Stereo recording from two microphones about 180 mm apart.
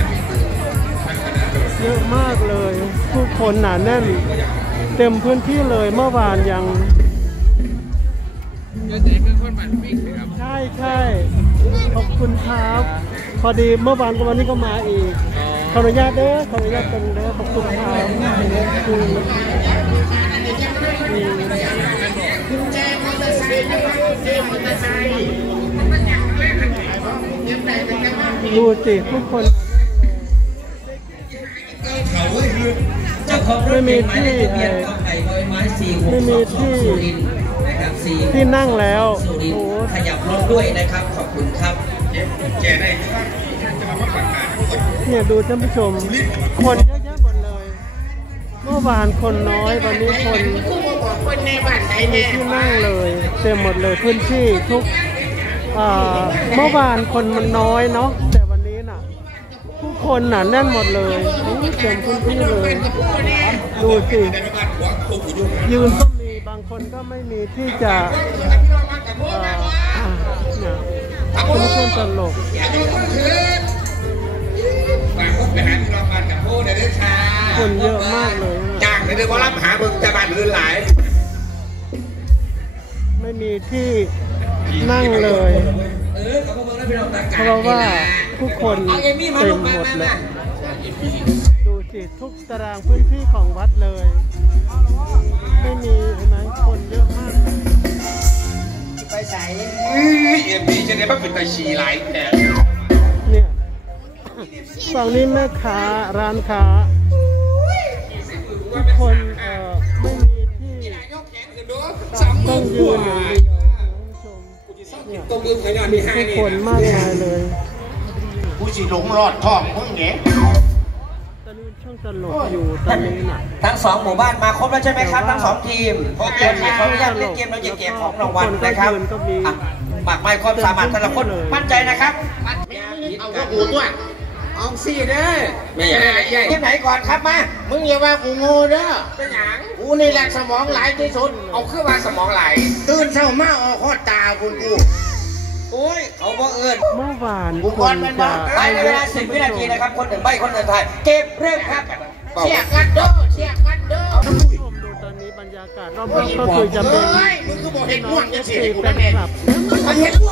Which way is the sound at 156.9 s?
85° left.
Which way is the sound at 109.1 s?
65° right (ahead or behind).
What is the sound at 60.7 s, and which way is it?
Speech, 30° right (ahead or behind).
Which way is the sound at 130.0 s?
25° left (ahead or behind).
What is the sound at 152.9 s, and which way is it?
Music, 30° left (ahead or behind).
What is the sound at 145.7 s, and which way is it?
Speech, 75° left (ahead or behind).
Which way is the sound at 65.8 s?
30° right (ahead or behind).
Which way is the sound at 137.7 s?
40° left (ahead or behind).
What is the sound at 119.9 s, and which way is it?
Speech, 20° left (ahead or behind).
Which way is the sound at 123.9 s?
Centre (ahead or behind).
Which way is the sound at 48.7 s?
10° right (ahead or behind).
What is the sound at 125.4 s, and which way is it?
Speech, 20° left (ahead or behind).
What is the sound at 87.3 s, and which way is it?
Speech, 60° right (ahead or behind).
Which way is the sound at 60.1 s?
5° right (ahead or behind).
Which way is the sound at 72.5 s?
50° right (ahead or behind).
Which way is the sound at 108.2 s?
65° right (ahead or behind).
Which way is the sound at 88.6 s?
30° right (ahead or behind).